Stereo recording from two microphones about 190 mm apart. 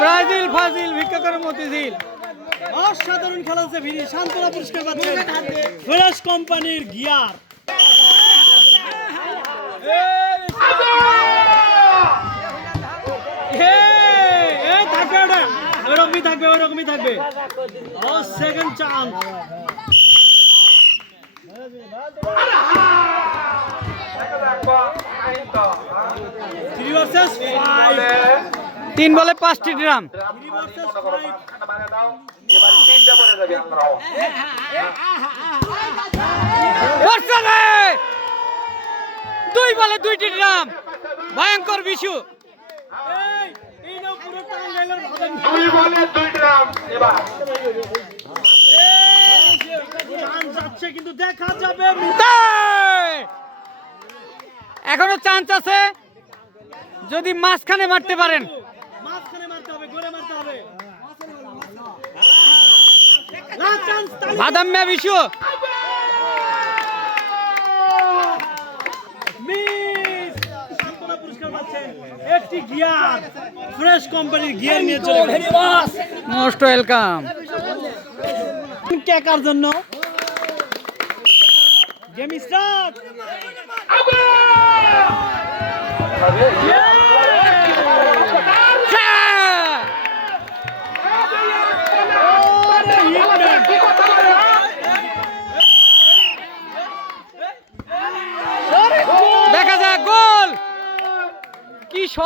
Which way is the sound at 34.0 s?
40° left (ahead or behind).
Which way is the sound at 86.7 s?
75° left (ahead or behind).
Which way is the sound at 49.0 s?
80° left.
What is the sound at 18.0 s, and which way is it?
Speech, 85° left.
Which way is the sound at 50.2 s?
75° left (ahead or behind).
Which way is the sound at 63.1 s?
75° left (ahead or behind).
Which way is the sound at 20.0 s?
85° left.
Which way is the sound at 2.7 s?
65° left (ahead or behind).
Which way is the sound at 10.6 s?
70° left (ahead or behind).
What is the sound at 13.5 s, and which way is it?
Run, 75° left (ahead or behind).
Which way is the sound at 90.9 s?
70° left (ahead or behind).